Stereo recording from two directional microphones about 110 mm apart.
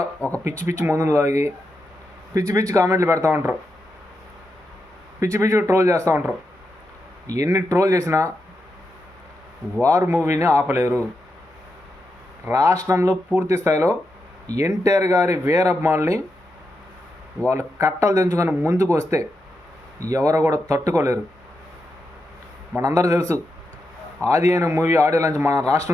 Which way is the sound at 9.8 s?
30° right (ahead or behind).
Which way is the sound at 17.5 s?
25° right (ahead or behind).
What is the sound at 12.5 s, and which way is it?
A man's voice, 30° right (ahead or behind).